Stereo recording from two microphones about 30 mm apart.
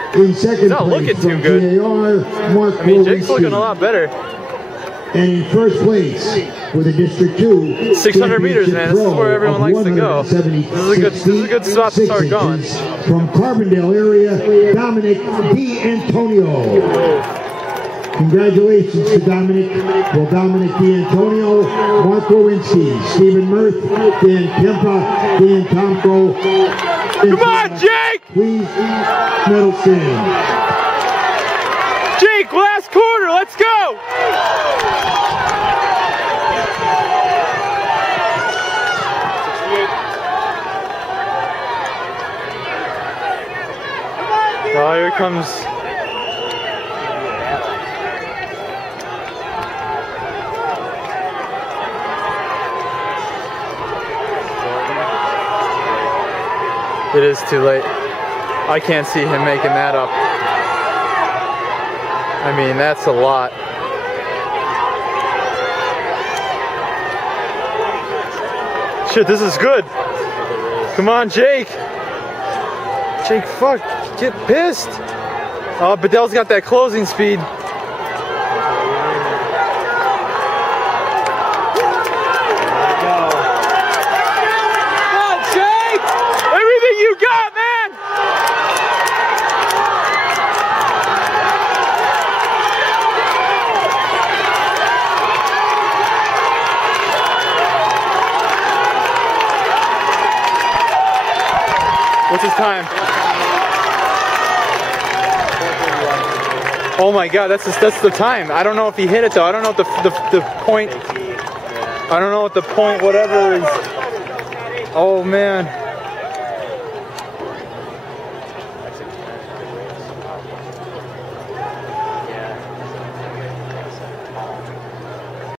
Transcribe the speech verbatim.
In second it's not place looking too good. G A R, Mark I mean, Jake's looking a lot better. And in first place with the District two six hundred meters, man. This is where everyone likes to go. This is a good, this is a good spot to start going. From Carbondale area, Dominic D'Antonio. Congratulations to Dominic. Well, Dominic D'Antonio, Mark Lewinsky, Stephen Mirth, Dan Kempa, Dan Tomko. Come on, Jake! Please, medal stand. Jake, last quarter, let's go! Oh, here comes. It is too late. I can't see him making that up. I mean, that's a lot. Shit, this is good. Come on, Jake. Jake, fuck, get pissed. Oh, Bedell's got that closing speed. What's his time? Oh my God, that's just, that's the time. I don't know if he hit it though. I don't know if the the, the point. I don't know what the point whatever is. Oh man.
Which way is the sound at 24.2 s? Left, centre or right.
Centre.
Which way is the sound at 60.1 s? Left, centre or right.
Centre.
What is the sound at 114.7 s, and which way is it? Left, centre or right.
Speech, centre.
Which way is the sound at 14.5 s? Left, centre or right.
Right.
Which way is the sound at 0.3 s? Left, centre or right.
Centre.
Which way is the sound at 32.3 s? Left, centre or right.
Centre.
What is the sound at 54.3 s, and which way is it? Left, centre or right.
Run, centre.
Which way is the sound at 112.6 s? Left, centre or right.
Centre.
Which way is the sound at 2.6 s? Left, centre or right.
Centre.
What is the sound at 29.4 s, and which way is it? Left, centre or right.
A man's voice, centre.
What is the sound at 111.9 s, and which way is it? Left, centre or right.
Run, centre.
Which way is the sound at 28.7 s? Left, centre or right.
Right.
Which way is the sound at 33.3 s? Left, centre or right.
Centre.